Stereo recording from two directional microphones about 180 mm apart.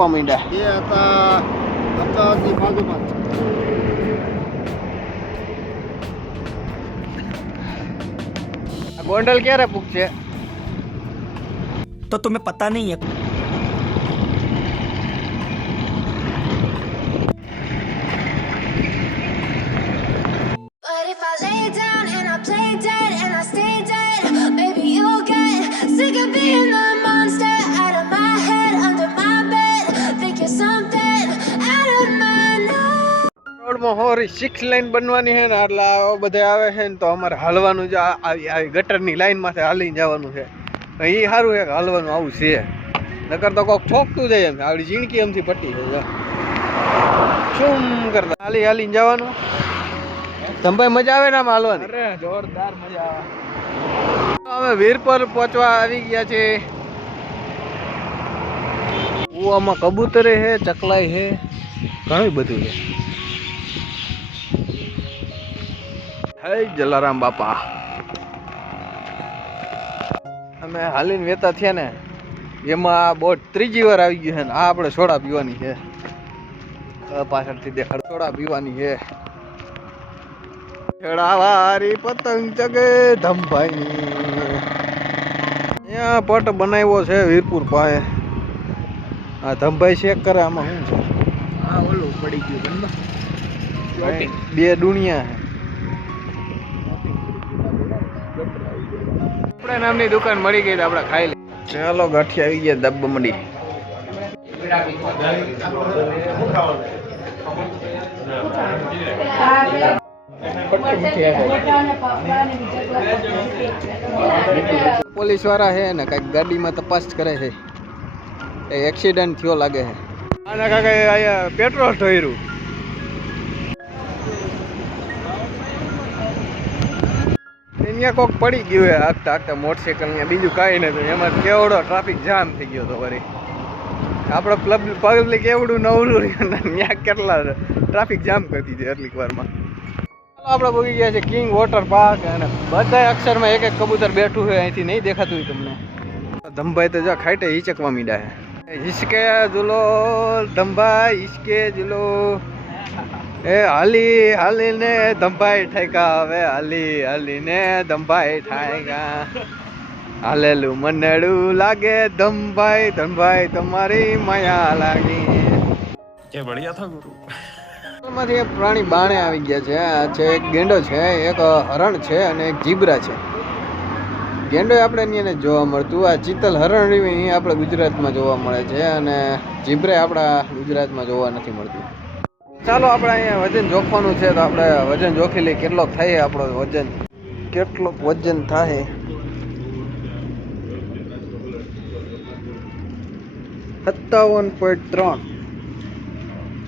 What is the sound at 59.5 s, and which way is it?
Speech, 5° left (ahead or behind).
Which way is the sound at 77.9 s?
10° left (ahead or behind).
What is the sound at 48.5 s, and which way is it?
Speech, centre (ahead or behind).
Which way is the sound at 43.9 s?
50° left (ahead or behind).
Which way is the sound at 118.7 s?
20° left (ahead or behind).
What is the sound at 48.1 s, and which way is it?
Speech, 20° left (ahead or behind).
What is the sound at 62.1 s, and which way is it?
Speech, 15° left (ahead or behind).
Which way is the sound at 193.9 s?
5° left (ahead or behind).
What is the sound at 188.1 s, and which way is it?
Speech, 25° left (ahead or behind).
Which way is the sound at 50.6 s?
25° left (ahead or behind).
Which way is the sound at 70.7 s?
15° left (ahead or behind).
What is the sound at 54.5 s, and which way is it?
Speech, 5° left (ahead or behind).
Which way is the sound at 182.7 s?
10° left (ahead or behind).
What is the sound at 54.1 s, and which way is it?
Vehicle, 15° right (ahead or behind).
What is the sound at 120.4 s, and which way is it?
Speech, centre (ahead or behind).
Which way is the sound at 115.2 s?
15° left (ahead or behind).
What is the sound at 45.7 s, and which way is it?
Speech, 30° left (ahead or behind).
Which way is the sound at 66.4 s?
5° left (ahead or behind).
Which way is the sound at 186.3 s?
15° right (ahead or behind).